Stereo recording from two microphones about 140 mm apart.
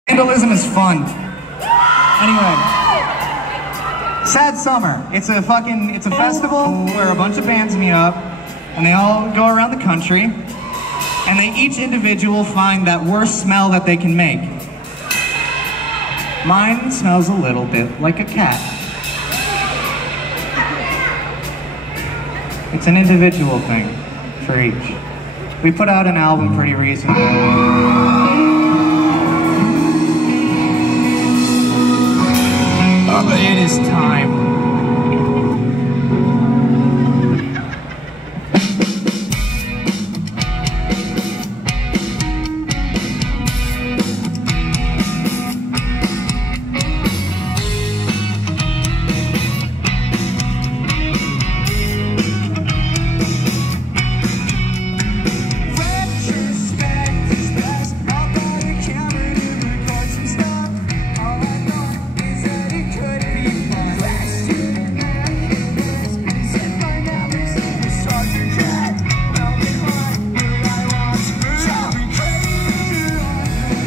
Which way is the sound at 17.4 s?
60° left (ahead or behind).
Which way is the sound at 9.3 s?
35° left (ahead or behind).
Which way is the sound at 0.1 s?
75° left (ahead or behind).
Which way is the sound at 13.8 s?
65° left (ahead or behind).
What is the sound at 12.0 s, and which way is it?
A man's voice, 70° left (ahead or behind).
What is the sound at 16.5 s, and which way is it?
Speech, 35° left (ahead or behind).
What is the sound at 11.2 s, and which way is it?
A woman's voice, 40° left (ahead or behind).